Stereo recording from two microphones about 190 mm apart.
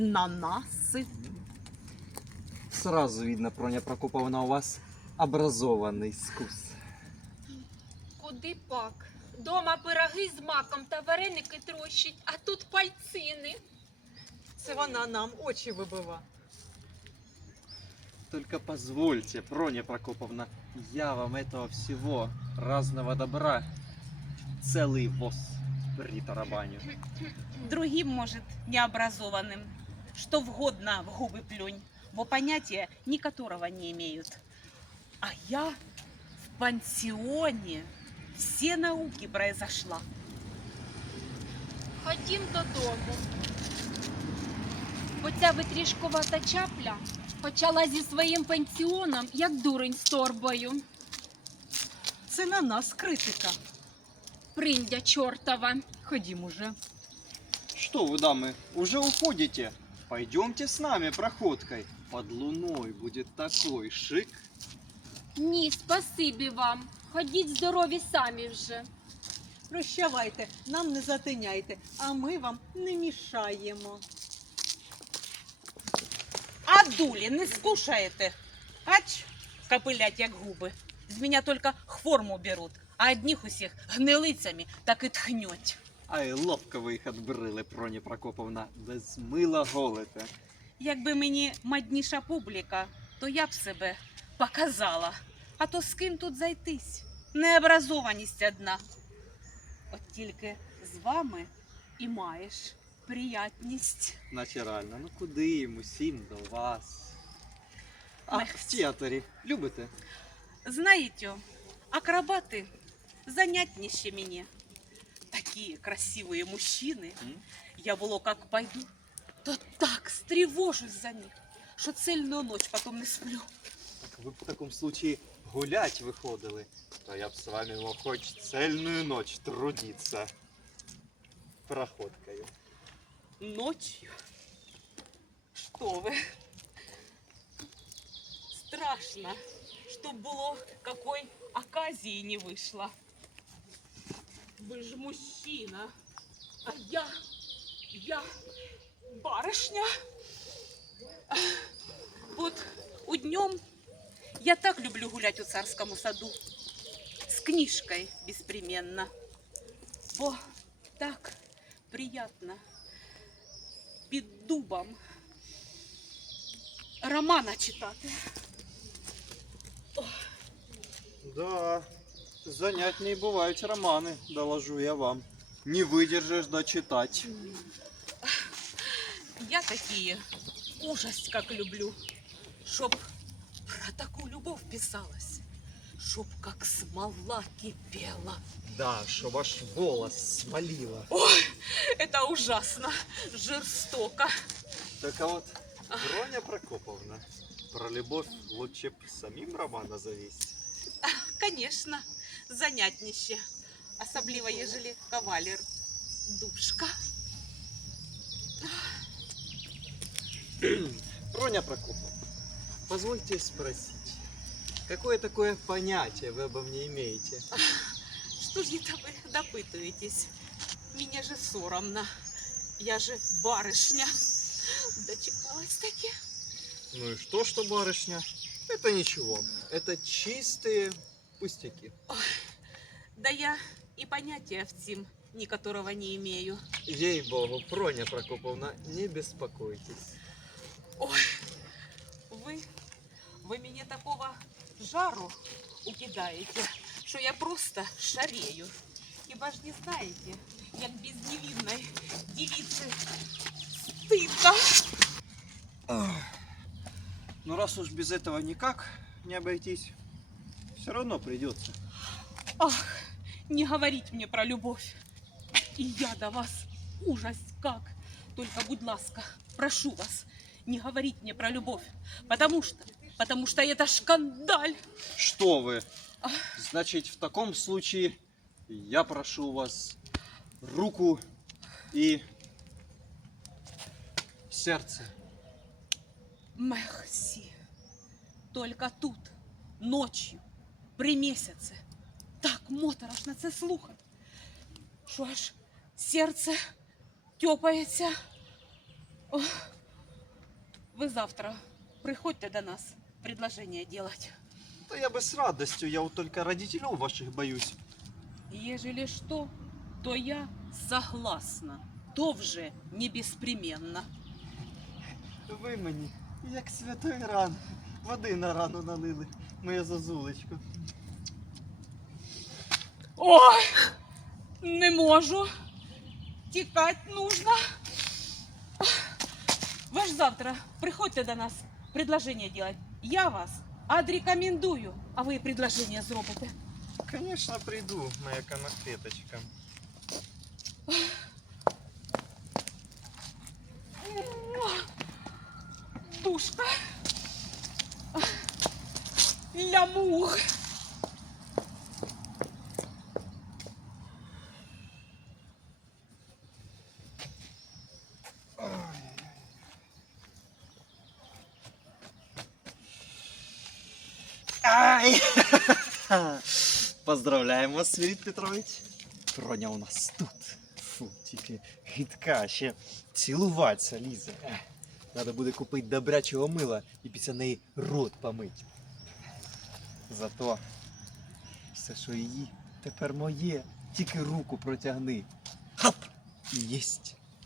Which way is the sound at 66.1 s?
20° right (ahead or behind).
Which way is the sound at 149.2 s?
10° right (ahead or behind).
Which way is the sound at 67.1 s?
5° right (ahead or behind).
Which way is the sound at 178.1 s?
5° right (ahead or behind).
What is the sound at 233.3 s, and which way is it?
Speech, 5° right (ahead or behind).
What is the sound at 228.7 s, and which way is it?
Speech, 5° right (ahead or behind).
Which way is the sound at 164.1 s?
Centre (ahead or behind).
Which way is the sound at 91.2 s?
5° right (ahead or behind).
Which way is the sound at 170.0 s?
30° left (ahead or behind).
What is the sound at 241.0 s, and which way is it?
Music, 15° right (ahead or behind).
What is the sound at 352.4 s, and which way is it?
Walk, 45° right (ahead or behind).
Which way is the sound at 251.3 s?
Centre (ahead or behind).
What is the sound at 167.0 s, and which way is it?
A woman's voice, centre (ahead or behind).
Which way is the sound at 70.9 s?
15° right (ahead or behind).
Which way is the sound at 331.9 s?
15° right (ahead or behind).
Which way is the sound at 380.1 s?
5° left (ahead or behind).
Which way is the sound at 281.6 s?
10° right (ahead or behind).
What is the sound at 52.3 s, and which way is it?
Speech, 10° right (ahead or behind).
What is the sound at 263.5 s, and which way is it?
A woman's voice, centre (ahead or behind).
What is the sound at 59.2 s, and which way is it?
Speech, 10° left (ahead or behind).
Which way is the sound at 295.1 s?
5° right (ahead or behind).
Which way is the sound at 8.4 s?
10° right (ahead or behind).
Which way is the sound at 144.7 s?
10° right (ahead or behind).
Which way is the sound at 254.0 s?
15° right (ahead or behind).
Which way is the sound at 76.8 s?
5° right (ahead or behind).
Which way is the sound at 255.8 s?
Centre (ahead or behind).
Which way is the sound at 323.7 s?
20° right (ahead or behind).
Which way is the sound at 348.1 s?
10° right (ahead or behind).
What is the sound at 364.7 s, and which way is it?
Speech, 5° left (ahead or behind).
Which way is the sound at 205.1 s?
5° right (ahead or behind).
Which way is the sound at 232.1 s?
15° right (ahead or behind).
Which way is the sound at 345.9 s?
5° left (ahead or behind).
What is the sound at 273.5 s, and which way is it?
A woman's voice, 5° right (ahead or behind).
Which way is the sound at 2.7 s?
Centre (ahead or behind).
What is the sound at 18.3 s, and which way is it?
Speech, 5° left (ahead or behind).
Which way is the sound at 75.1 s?
25° right (ahead or behind).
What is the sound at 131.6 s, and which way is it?
Speech, centre (ahead or behind).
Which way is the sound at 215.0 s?
10° right (ahead or behind).